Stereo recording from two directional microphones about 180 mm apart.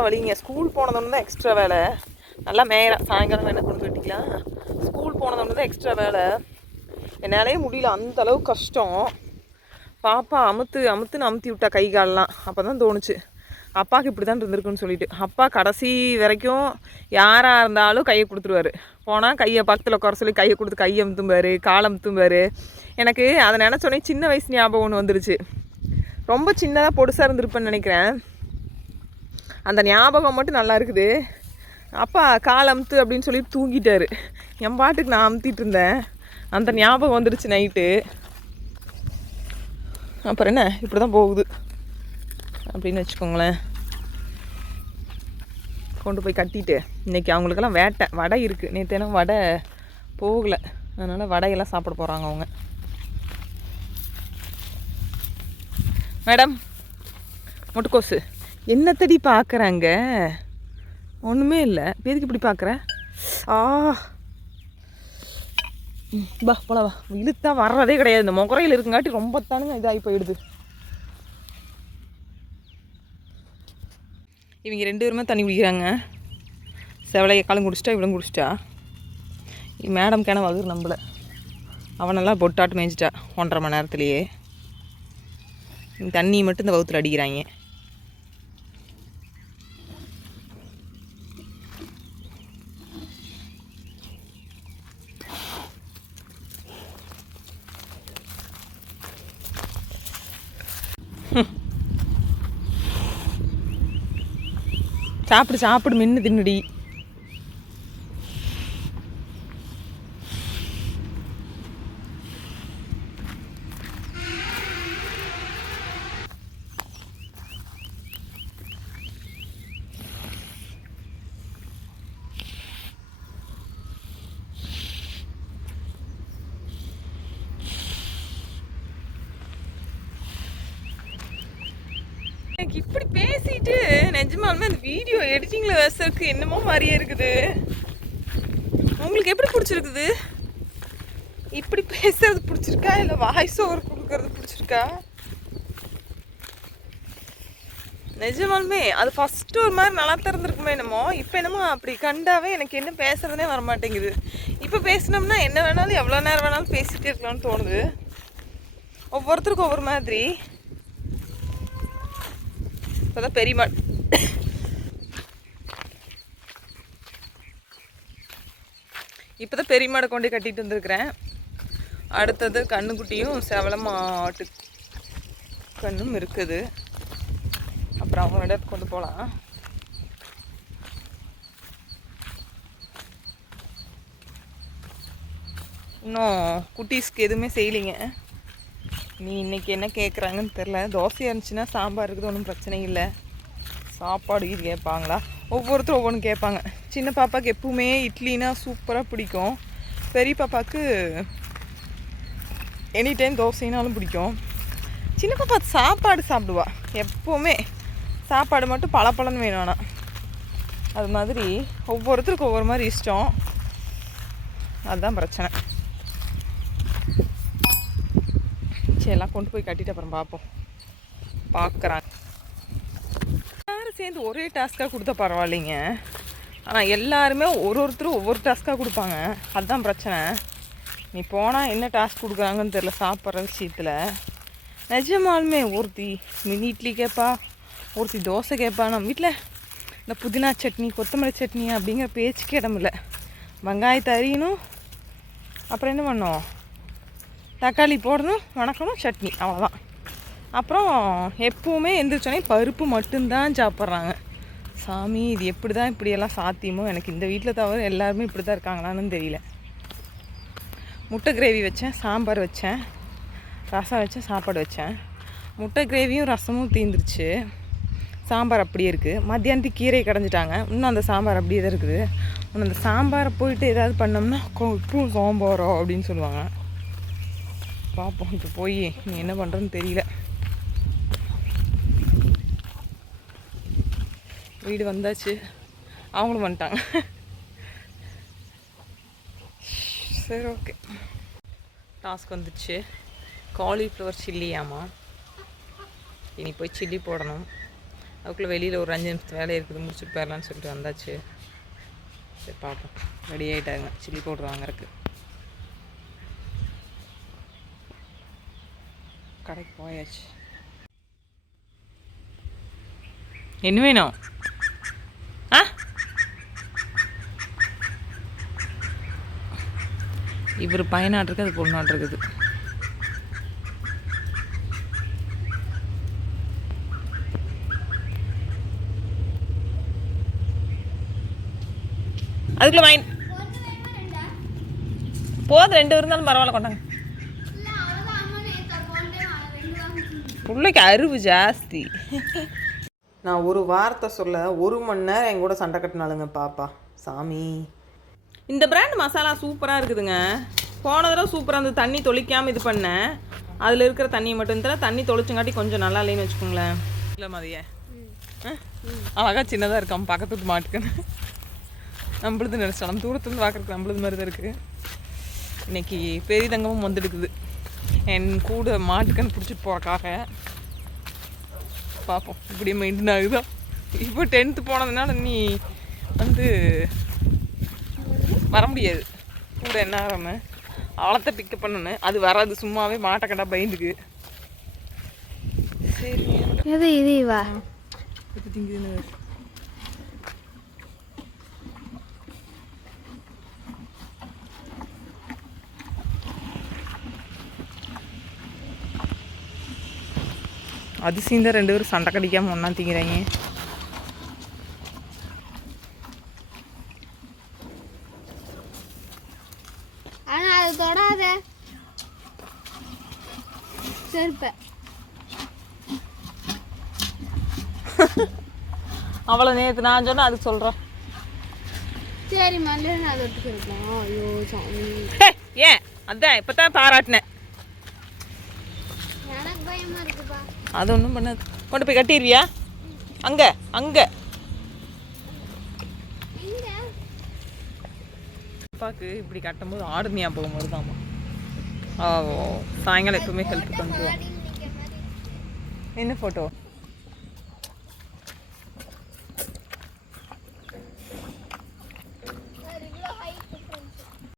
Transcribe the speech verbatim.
வழிங்க. School போனதொன்னு தான் extra வேலை. நல்லா மேயலாம், சாயங்காலம் வேணால் கொண்டு வெட்டிக்கலாம். ஸ்கூல் போனதொன்னு தான் எக்ஸ்ட்ரா வேலை. என்னாலே முடியல, அந்த அளவுக்கு கஷ்டம். பாப்பா அமுத்து அமுத்துன்னு அமுத்தி விட்டா கை காலெலாம். அப்போ தான் தோணுச்சு அப்பாவுக்கு இப்படி தான் இருந்திருக்குன்னு சொல்லிட்டு. அப்பா கடைசி வரைக்கும் யாராக இருந்தாலும் கையை கொடுத்துருவார். போனால் கையை பக்கத்தில் உட்கார சொல்லி கையை கொடுத்து கையை அமுத்தும்பார், காலை அமுத்தும்பார். எனக்கு அதை நினச்சோடனே சின்ன வயசு ஞாபகம் ஒன்று வந்துருச்சு. ரொம்ப சின்னதாக பொடுசாக இருந்திருப்பேன்னு நினைக்கிறேன். அந்த ஞாபகம் மட்டும் நல்லா இருக்குது. அப்பா காலை அமுத்து அப்படின்னு சொல்லி தூங்கிட்டார். என் பாட்டுக்கு நான் அமுத்திட்டு இருந்தேன். அந்த ஞாபகம் வந்துடுச்சு நைட்டு. அப்புறம் என்ன இப்படி தான் போகுது அப்படின்னு வச்சுக்கோங்களேன். கொண்டு போய் கட்டிட்டு இன்றைக்கி அவங்களுக்கெல்லாம் வேட்டை வடை இருக்குது. நேற்று என்ன வடை போகலை, அதனால் வடையெல்லாம் சாப்பிட போகிறாங்க அவங்க. மேடம் முட்டைக்கோசு என்னத்தடி பார்க்குறாங்க? ஒன்றுமே இல்லை, எதுக்கு இப்படி பார்க்குற? ஆ பா போல வா. இழுத்தா வர்றதே கிடையாது. இந்த முகரையில் இருக்குங்காட்டி ரொம்ப தானுங்க இதாகி போயிடுது. இவங்க ரெண்டு பேருமே தண்ணி குடிக்கிறாங்க. செவலையை காலம் குடிச்சிட்டா இவளும் குடிச்சிட்டா. மேடம் கேன வகுர் நம்மளை அவனெல்லாம் பொட்டாட்டு மேய்ச்சிட்டா ஒன்றரை மணி நேரத்துலையே. தண்ணி மட்டும் இந்த வகுத்தில் அடிக்கிறாங்க. சாப்பிடு சாப்பிடு மின்னு தின்னுடி. இப்படி பேசிட்டு நிஜமாலுமே அந்த வீடியோ எடிட்டிங்கில் வேசருக்கு என்னமோ மாதிரியே இருக்குது. உங்களுக்கு எப்படி பிடிச்சிருக்குது? இப்படி பேசுறது பிடிச்சிருக்கா இல்லை வாய்ஸ் ஓவர் கொடுக்கறது பிடிச்சிருக்கா? நிஜமாலுமே அது ஃபஸ்ட்டு ஒரு மாதிரி நல்லா திறந்துருக்குமே என்னமோ. இப்போ என்னமோ அப்படி கண்டாவே எனக்கு என்ன பேசுறதுனே வரமாட்டேங்குது. இப்போ பேசினோம்னா என்ன வேணாலும் எவ்வளோ நேரம் வேணாலும் பேசிகிட்டே இருக்கலாம்னு தோணுது. ஒவ்வொருத்தருக்கும் ஒவ்வொரு மாதிரி. இப்போ தான் பெரியம்மா இப்போ தான் பெரியமாடை கொண்டு கட்டிகிட்டு வந்துருக்குறேன். அடுத்தது கண்ணுக்குட்டியும் செவல மாட்டு கண்ணும் இருக்குது. அப்புறம் அவங்க இடத்துக்கு கொண்டு போகலாம். இன்னும் குட்டீஸ்க்கு எதுவுமே செய்யலைங்க. நீ இன்றைக்கி என்ன கேட்குறாங்கன்னு தெரில. தோசையாக இருந்துச்சுன்னா சாம்பார் இருக்குது, ஒன்றும் பிரச்சனை இல்லை. சாப்பாடு இது கேட்பாங்களா? ஒவ்வொருத்தரும் ஒவ்வொன்று கேட்பாங்க. சின்ன பாப்பாவுக்கு எப்பவுமே இட்லினா சூப்பராக பிடிக்கும். பெரிய பாப்பாவுக்கு எனி டைம் தோசைனாலும் பிடிக்கும். சின்ன பாப்பா சாப்பாடு சாப்பிடுவா. எப்போவுமே சாப்பாடு மட்டும் பழப்பழன்னு வேணும்னா அது மாதிரி ஒவ்வொருத்தருக்கும் ஒவ்வொரு மாதிரி இஷ்டம். அதுதான் பிரச்சனை. சரி எல்லாம் கொண்டு போய் கட்டிட்டு அப்புறம் பார்ப்போம். பார்க்குறாங்க எல்லாரும் சேர்ந்து ஒரே டாஸ்க்காக கொடுத்தா பரவாயில்லைங்க. ஆனால் எல்லாருமே ஒரு ஒருத்தரும் ஒவ்வொரு டாஸ்க்காக கொடுப்பாங்க. அதுதான் பிரச்சனை. நீ போனால் என்ன டாஸ்க் கொடுக்குறாங்கன்னு தெரில சாப்பிட்ற விஷயத்தில். நிஜமாலுமே ஒருத்தி மினி இட்லி கேட்பா, ஒருத்தி தோசை கேட்பா. நம்ம வீட்டில் இந்த புதினா சட்னி கொத்தமல்லி சட்னி அப்படிங்கிற பேச்சுக்கே இடம் இல்லை. வெங்காயத்தை அரியணும், அப்புறம் என்ன பண்ணோம், தக்காளி போடணும், வணக்கணும், சட்னி, அவ்வளோதான். அப்புறம் எப்போவுமே எந்திரிச்சோடனே பருப்பு மட்டும்தான் சாப்பிட்றாங்க. சாமி, இது எப்படி தான் இப்படியெல்லாம் சாத்தியமோ எனக்கு. இந்த வீட்டில் தவிர எல்லாருமே இப்படி தான் இருக்காங்களான்னு தெரியல. முட்டை கிரேவி வச்சேன், சாம்பார் வச்சேன், ரசம் வச்சேன், சாப்பாடு வச்சேன். முட்டை கிரேவியும் ரசமும் தீந்துருச்சு, சாம்பார் அப்படியே இருக்குது. மத்தியானத்துக்கு கீரை கடைஞ்சிட்டாங்க, இன்னும் அந்த சாம்பார் அப்படியே தான் இருக்குது. இன்னும் அந்த சாம்பாரை போயிட்டு ஏதாவது பண்ணோம்னா உப்பும் சாம்பாரோ அப்படின்னு சொல்லுவாங்க. பார்ப்போம், இப்போ போய் நீ என்ன பண்ணுறேன்னு தெரியல. வீடு வந்தாச்சு, அவங்களும் வந்துட்டாங்க. சரி, ஓகே. டாஸ்க் வந்துச்சு. காலிஃப்ளவர் சில்லியாமா, இனி போய் சில்லி போடணும். அதுக்குள்ளே வெளியில் ஒரு அஞ்சு நிமிஷத்து வேலை இருக்குது, முடிச்சுட்டு போயிடலான்னு சொல்லிட்டு வந்தாச்சு. சரி, பார்ப்போம். ரெடி ஆகிட்டாங்க, சில்லி பவுடர் வாங்கறதுக்கு. கடைக்கு போயாச்சு. என்ன வேணும்? ஆ இவர் பையனாட்டிருக்கு, அது பொண்ணாட்டிருக்குது. அதுக்குள்ள வாங்கி போதும், ரெண்டு இருந்தாலும் பரவாயில்ல, கொண்டாங்க. பிள்ளைக்கு அறிவு ஜாஸ்தி. நான் ஒரு வார்த்தை சொல்ல ஒரு மணி நேரம் என் கூட சண்டை கட்டினாலுங்க பாப்பா. சாமி, இந்த பிராண்ட் மசாலா சூப்பராக இருக்குதுங்க. போன தடவை சூப்பராக இருந்தது, தண்ணி தொளிக்காமல் இது பண்ணேன். அதில் இருக்கிற தண்ணியை மட்டும் தர தண்ணி தொளிச்சங்காட்டி கொஞ்சம் நல்லா இல்லைன்னு வச்சுக்கோங்களேன். இல்லை மதிய அழகா சின்னதாக இருக்காம பக்கத்துக்கு மாட்டுக்குன்னு நம்மளுது நினச்சோம். நம்ம தூரத்துலேருந்து பார்க்குறதுக்கு நம்மளுது மாதிரி தான் இருக்குது. இன்றைக்கி பெரிய தங்கமும் வந்துடுக்குது என் கூட மாட்டுக்கன்னு பிடிச்சிட்டு போகிறக்காக. பார்ப்போம் இப்படி மெயின்டைன் ஆகுதா. இப்போ டென்த்து போனதுனால நீ வந்து வர முடியாது கூட. என்ன ஆகிறோன்னு அவளத்தை பிக்கப் பண்ணணும், அது வராது. சும்மாவே மாட்டை கண்டா பயந்துக்கு. சரி, இது இது வா இப்போ திங்குதுன்னு அதிசயம் தான். ரெண்டு பேரும் சண்டை கடிக்காமல் ஒன்றா திங்கிறாங்க. ஆனால் அது தொடாத செருப்ப. அவளை நேற்று நான் சொன்னேன், அதுக்கு சொல்கிறேன். சரி, மல்லிகை நான் அதை விட்டுருக்கேன். ஐயோ சாமி, ஏன் அதான் இப்போ தான் பாராட்டினேன். எனக்கு பயமாக இருக்குப்பா. அது ஒன்றும் பண்ணாது, கொண்டு போய் கட்டிடுவியா? அங்கே அங்கே அப்பாவுக்கு இப்படி கட்டும் போது ஆடு ஞாபகம் வருதாமா. ஓ, சாயங்காலம் எப்பவுமே ஹெல்ப் பண்ணுவோம். என்ன ஃபோட்டோ?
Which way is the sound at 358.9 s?
Centre (ahead or behind).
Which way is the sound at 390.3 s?
20° left (ahead or behind).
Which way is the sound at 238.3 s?
Centre (ahead or behind).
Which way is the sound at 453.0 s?
5° left (ahead or behind).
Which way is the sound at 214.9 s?
10° left (ahead or behind).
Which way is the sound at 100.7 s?
Centre (ahead or behind).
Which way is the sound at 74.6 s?
Centre (ahead or behind).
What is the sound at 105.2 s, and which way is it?
Speech, centre (ahead or behind).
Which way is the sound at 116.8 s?
25° right (ahead or behind).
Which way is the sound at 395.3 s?
5° left (ahead or behind).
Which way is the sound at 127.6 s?
10° right (ahead or behind).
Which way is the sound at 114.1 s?
55° left (ahead or behind).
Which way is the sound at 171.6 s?
5° left (ahead or behind).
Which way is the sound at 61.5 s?
Centre (ahead or behind).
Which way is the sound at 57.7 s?
10° right (ahead or behind).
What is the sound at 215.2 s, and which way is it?
Speech, 10° left (ahead or behind).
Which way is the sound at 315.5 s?
5° left (ahead or behind).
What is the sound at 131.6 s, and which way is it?
Bird, 45° left (ahead or behind).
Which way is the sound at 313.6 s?
5° left (ahead or behind).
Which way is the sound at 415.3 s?
Centre (ahead or behind).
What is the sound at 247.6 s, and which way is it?
Speech, centre (ahead or behind).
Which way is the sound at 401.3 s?
15° left (ahead or behind).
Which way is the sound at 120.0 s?
10° left (ahead or behind).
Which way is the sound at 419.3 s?
25° left (ahead or behind).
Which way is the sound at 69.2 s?
20° right (ahead or behind).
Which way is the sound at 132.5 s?
5° left (ahead or behind).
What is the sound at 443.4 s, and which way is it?
Speech, 45° left (ahead or behind).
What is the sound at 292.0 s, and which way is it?
Speech, centre (ahead or behind).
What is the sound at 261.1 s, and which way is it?
Speech, centre (ahead or behind).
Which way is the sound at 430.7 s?
10° left (ahead or behind).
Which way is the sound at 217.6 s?
30° left (ahead or behind).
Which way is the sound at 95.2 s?
Centre (ahead or behind).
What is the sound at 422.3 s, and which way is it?
Speech, 55° right (ahead or behind).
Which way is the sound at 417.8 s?
20° left (ahead or behind).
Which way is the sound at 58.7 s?
20° right (ahead or behind).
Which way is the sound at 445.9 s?
15° left (ahead or behind).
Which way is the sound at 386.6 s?
Centre (ahead or behind).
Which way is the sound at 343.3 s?
15° right (ahead or behind).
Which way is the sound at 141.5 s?
5° left (ahead or behind).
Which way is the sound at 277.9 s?
5° left (ahead or behind).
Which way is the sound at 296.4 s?
Centre (ahead or behind).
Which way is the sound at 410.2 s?
45° right (ahead or behind).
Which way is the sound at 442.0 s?
5° left (ahead or behind).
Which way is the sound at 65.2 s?
25° right (ahead or behind).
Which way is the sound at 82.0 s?
Centre (ahead or behind).